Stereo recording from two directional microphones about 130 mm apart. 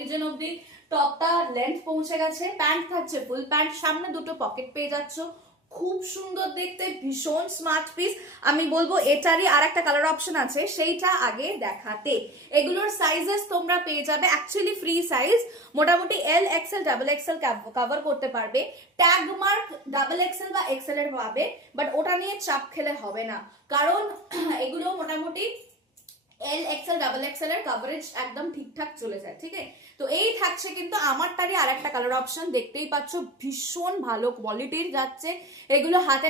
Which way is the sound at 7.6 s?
15° right (ahead or behind).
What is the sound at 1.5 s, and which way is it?
A woman's voice, 30° right (ahead or behind).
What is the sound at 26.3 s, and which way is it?
A woman's voice, 25° right (ahead or behind).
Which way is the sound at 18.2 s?
25° right (ahead or behind).